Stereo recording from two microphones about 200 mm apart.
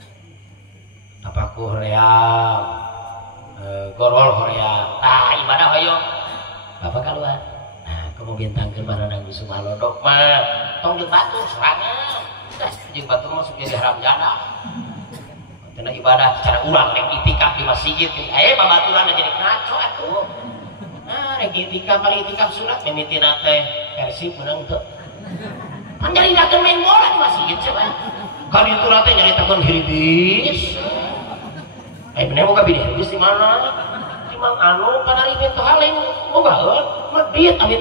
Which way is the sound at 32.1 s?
55° left (ahead or behind).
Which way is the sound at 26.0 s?
60° left (ahead or behind).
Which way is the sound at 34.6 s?
55° left (ahead or behind).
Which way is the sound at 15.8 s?
60° left (ahead or behind).